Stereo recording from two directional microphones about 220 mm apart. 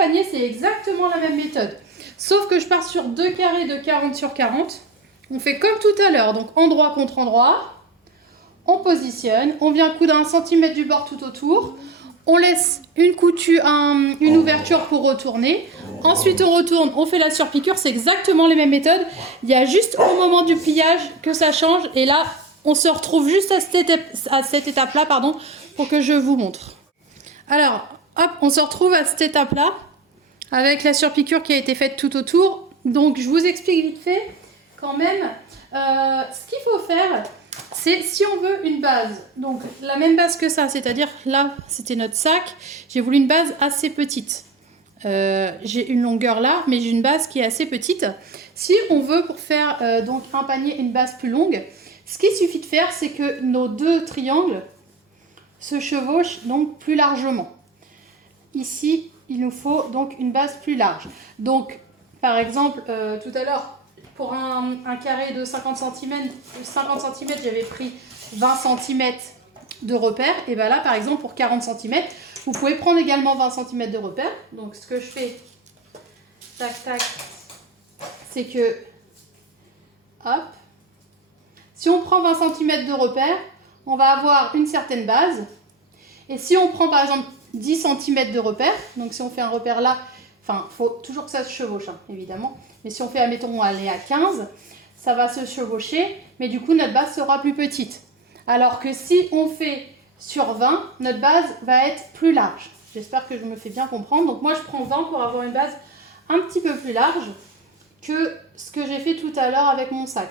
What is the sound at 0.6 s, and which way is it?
A woman's voice, 50° right (ahead or behind).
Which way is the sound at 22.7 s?
30° right (ahead or behind).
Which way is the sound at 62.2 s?
35° right (ahead or behind).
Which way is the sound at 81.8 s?
45° right (ahead or behind).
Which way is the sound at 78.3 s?
40° right (ahead or behind).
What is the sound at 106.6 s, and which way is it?
A woman's voice, 30° right (ahead or behind).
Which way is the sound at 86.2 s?
45° right (ahead or behind).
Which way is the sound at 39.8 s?
45° right (ahead or behind).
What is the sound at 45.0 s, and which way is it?
A woman's voice, 30° right (ahead or behind).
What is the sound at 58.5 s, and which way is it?
Speech, 40° right (ahead or behind).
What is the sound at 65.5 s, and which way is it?
A woman's voice, 45° right (ahead or behind).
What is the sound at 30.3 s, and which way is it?
Speech, 40° right (ahead or behind).